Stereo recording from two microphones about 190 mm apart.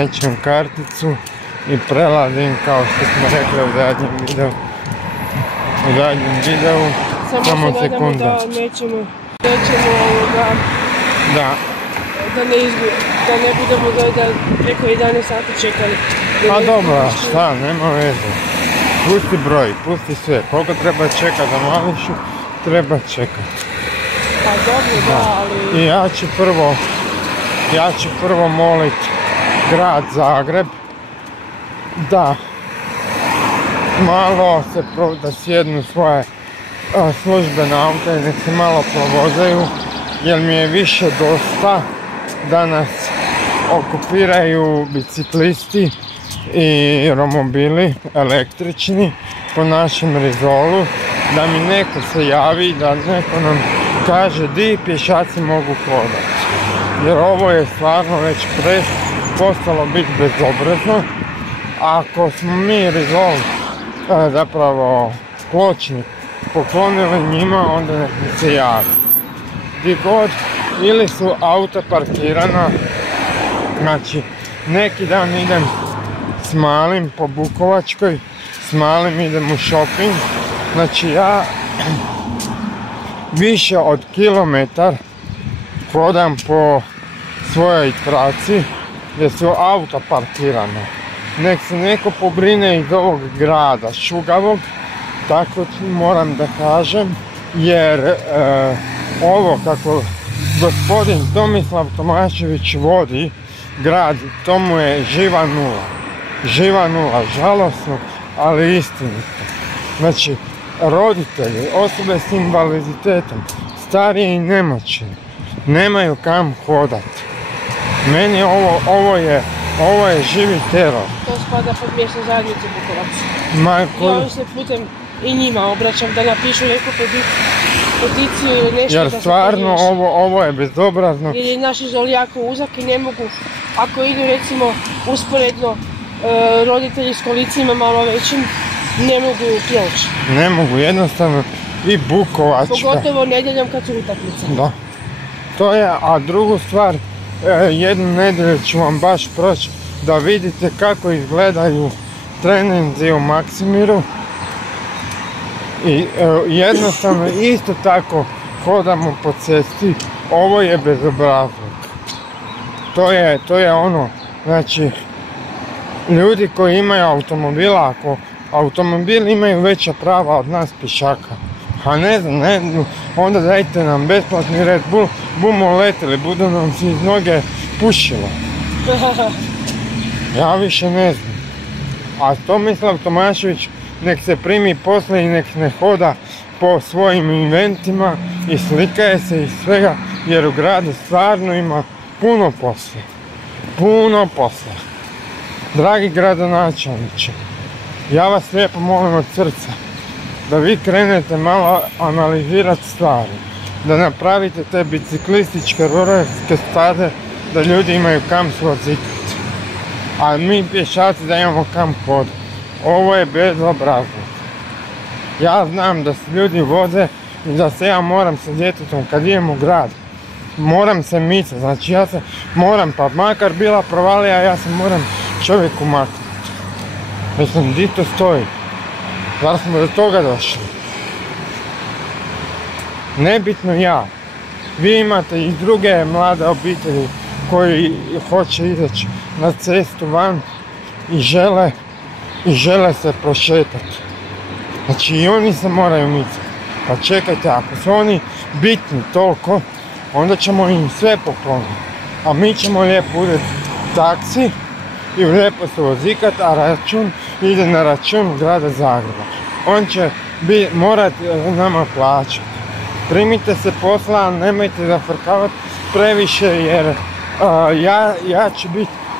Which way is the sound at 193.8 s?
5° right (ahead or behind).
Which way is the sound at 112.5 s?
5° left (ahead or behind).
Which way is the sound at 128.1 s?
25° right (ahead or behind).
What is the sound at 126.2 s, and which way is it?
Speech, 65° right (ahead or behind).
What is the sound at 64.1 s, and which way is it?
Speech, centre (ahead or behind).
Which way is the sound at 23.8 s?
65° right (ahead or behind).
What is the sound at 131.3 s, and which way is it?
Speech, 25° right (ahead or behind).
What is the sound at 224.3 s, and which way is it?
Speech, 5° left (ahead or behind).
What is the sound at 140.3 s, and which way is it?
Speech, centre (ahead or behind).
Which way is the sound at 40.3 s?
5° left (ahead or behind).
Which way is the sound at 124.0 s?
25° right (ahead or behind).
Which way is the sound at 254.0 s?
Centre (ahead or behind).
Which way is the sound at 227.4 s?
Centre (ahead or behind).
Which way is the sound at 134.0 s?
15° right (ahead or behind).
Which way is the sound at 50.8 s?
60° right (ahead or behind).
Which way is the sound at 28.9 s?
60° right (ahead or behind).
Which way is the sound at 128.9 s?
Centre (ahead or behind).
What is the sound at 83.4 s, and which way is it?
Speech, centre (ahead or behind).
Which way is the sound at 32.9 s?
60° right (ahead or behind).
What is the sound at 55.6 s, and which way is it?
Speech, 65° right (ahead or behind).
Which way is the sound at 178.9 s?
30° right (ahead or behind).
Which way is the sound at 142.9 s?
25° right (ahead or behind).